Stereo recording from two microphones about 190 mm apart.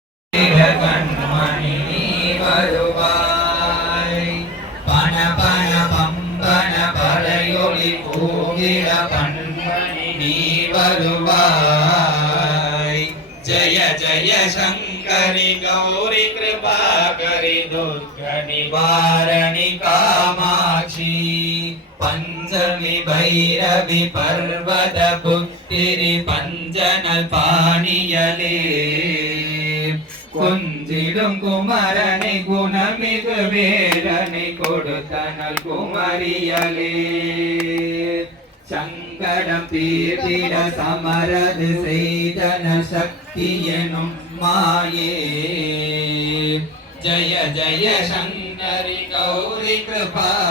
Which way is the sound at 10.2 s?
50° left (ahead or behind).